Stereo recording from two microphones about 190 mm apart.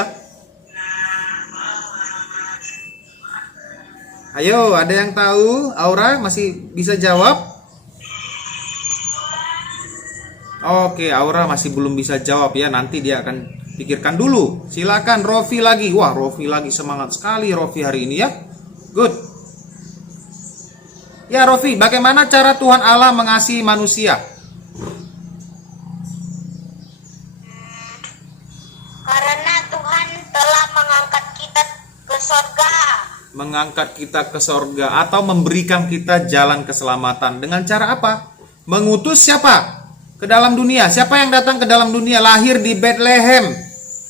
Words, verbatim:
Ayo, ada yang tahu? Aura masih bisa jawab? Oke, Aura masih belum bisa jawab ya. Nanti dia akan pikirkan dulu. Silakan Rofi lagi. Wah, Rofi lagi semangat sekali Rofi hari ini ya. Good. Ya Rofi, bagaimana cara Tuhan Allah mengasihi manusia? Karena Tuhan telah mengangkat kita ke surga. Mengangkat kita ke surga atau memberikan kita jalan keselamatan. Dengan cara apa? Mengutus siapa? Ke dalam dunia. Siapa yang datang ke dalam dunia? Lahir di Bethlehem.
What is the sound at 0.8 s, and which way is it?
Music, 40° left (ahead or behind).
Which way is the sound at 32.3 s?
40° left (ahead or behind).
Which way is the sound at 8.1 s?
35° left (ahead or behind).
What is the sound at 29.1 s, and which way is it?
Music, 40° left (ahead or behind).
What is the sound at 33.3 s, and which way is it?
A man's voice, 5° left (ahead or behind).